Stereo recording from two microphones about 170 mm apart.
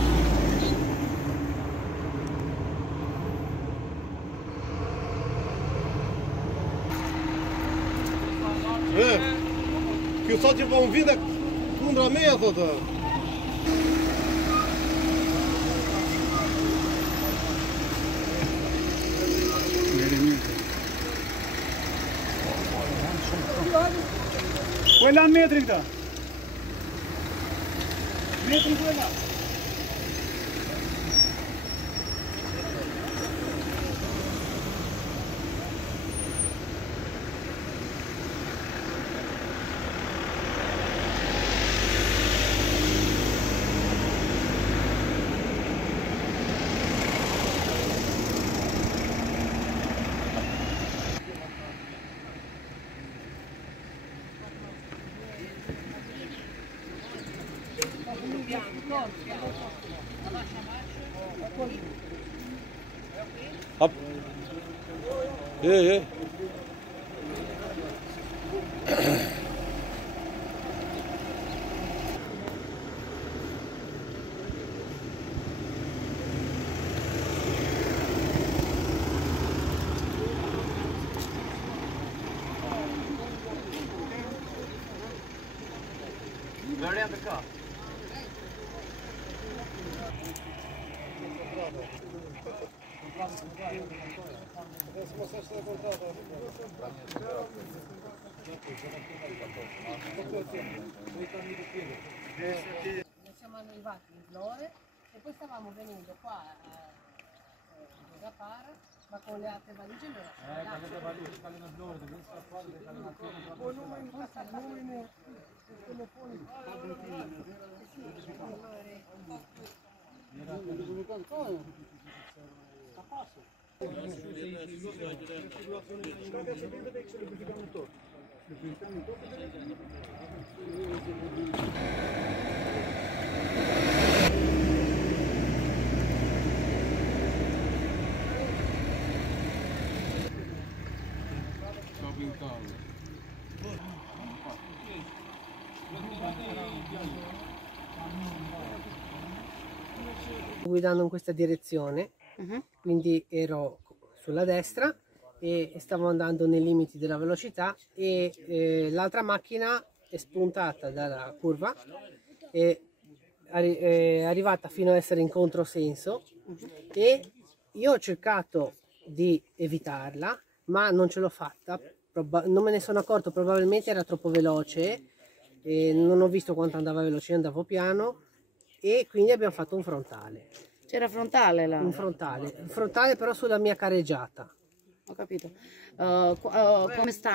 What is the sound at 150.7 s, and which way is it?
Speech, 15° right (ahead or behind).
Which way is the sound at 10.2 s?
75° right (ahead or behind).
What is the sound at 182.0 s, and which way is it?
Speech, 20° right (ahead or behind).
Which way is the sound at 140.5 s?
65° left (ahead or behind).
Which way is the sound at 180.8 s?
90° left.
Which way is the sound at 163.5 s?
30° right (ahead or behind).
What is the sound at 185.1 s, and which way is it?
Speech, 85° left.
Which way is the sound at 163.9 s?
35° right (ahead or behind).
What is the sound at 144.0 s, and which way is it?
Vehicle, 40° left (ahead or behind).